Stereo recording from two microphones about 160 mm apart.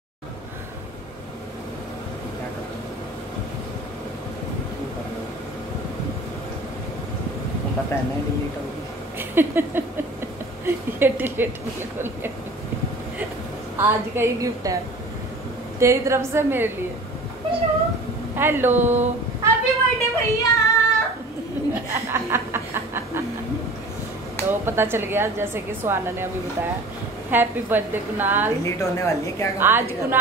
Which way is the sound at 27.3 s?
10° right (ahead or behind).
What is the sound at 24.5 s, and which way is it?
A woman's voice, 15° right (ahead or behind).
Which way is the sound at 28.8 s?
20° left (ahead or behind).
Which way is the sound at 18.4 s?
15° right (ahead or behind).